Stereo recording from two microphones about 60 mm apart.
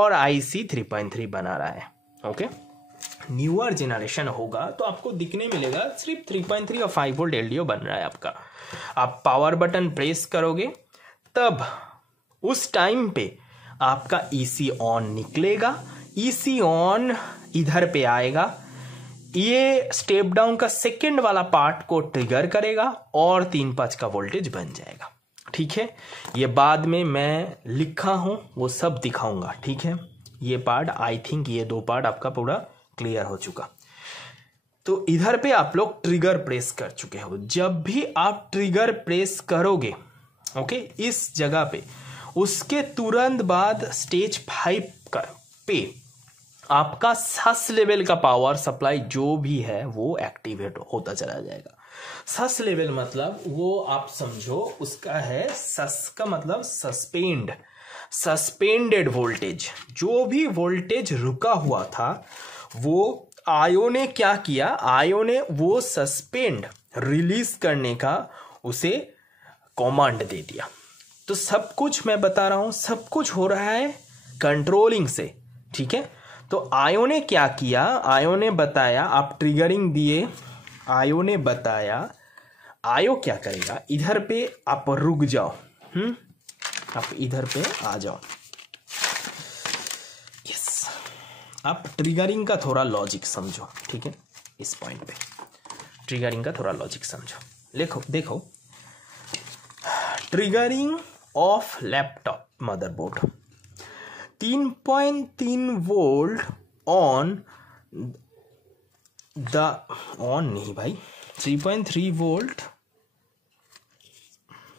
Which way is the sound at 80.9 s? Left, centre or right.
Left.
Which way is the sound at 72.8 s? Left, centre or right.
Centre.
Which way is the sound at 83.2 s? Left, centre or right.
Left.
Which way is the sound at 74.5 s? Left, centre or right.
Left.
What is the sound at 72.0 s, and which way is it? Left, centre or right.
Speech, left.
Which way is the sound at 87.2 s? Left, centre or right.
Left.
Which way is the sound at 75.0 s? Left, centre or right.
Centre.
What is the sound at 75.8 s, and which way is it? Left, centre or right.
Speech, centre.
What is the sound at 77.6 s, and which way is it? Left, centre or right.
Speech, left.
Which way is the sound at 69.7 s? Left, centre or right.
Centre.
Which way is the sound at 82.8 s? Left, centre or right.
Centre.